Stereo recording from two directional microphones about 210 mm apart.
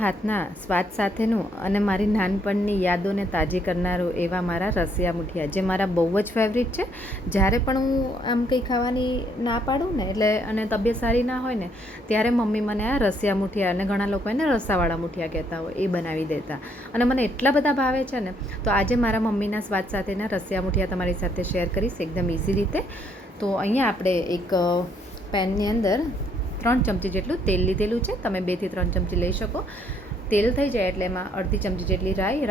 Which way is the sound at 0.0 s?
10° left (ahead or behind).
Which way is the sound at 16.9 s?
5° left (ahead or behind).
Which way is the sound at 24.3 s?
20° left (ahead or behind).